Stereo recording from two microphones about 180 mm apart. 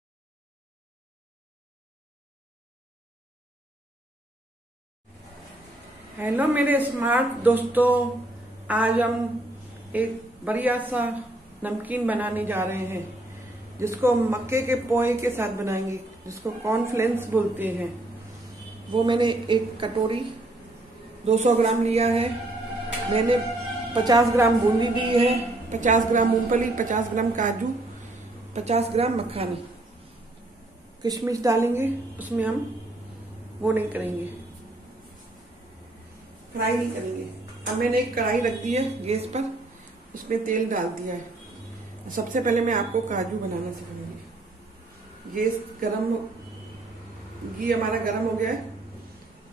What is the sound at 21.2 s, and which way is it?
Speech, 40° right (ahead or behind).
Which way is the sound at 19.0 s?
25° right (ahead or behind).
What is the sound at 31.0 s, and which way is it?
A woman's voice, 20° right (ahead or behind).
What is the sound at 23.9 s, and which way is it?
A woman's voice, 20° right (ahead or behind).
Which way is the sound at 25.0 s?
30° right (ahead or behind).